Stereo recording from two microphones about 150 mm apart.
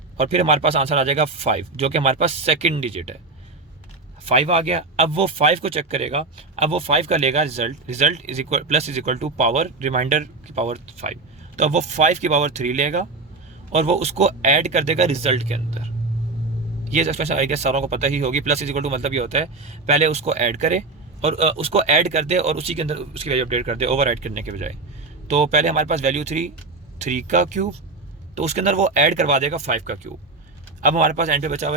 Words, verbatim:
और फिर हमारे पास आंसर आ जाएगा फाइव, जो कि हमारे पास सेकंड डिजिट है। फाइव आ गया। अब वो फाइव को चेक करेगा, अब वो फाइव का लेगा result, result is equal plus is equal to power reminder की पावर फाइव, तो अब वो फाइव की पावर थ्री लेगा और वो उसको ऐड कर देगा रिजल्ट के अंदर। ये एक्सप्रेशन आई गेस सारों को पता ही होगी। प्लस इज इक्वल टू मतलब ये होता है पहले उसको ऐड करे और उसको ऐड कर दे और उसी के अंदर उसकी वैल्यू अपडेट कर दे ओवर ऐड करने के बजाय। तो पहले हमारे पास वैल्यू थ्री, थ्री का क्यूब, तो उसके अंदर वो ऐड करवा देगा फाइव का क्यूब। अब हमारे पास एंड पे बचा हुआ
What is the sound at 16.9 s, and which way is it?
Speech, 45° right (ahead or behind).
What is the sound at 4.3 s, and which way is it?
Speech, 40° right (ahead or behind).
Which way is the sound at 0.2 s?
45° right (ahead or behind).